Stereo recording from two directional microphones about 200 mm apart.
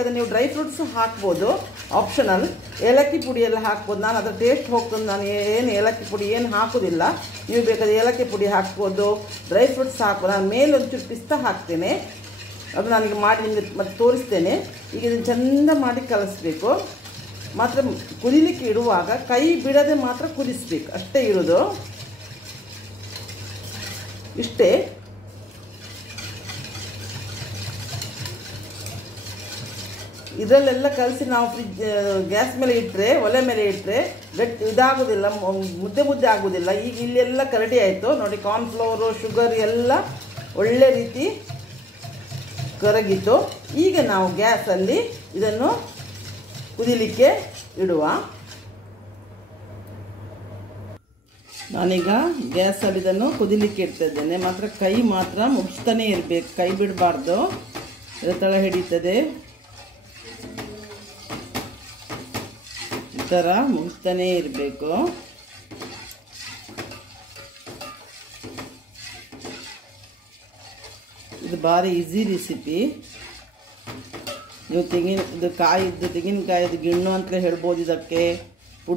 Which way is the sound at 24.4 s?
15° left (ahead or behind).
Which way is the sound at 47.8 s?
15° left (ahead or behind).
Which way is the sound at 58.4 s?
45° right (ahead or behind).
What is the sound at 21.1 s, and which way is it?
Speech, 15° left (ahead or behind).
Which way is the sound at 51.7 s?
35° right (ahead or behind).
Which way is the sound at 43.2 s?
15° left (ahead or behind).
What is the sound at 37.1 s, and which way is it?
Speech, 15° left (ahead or behind).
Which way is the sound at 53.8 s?
45° right (ahead or behind).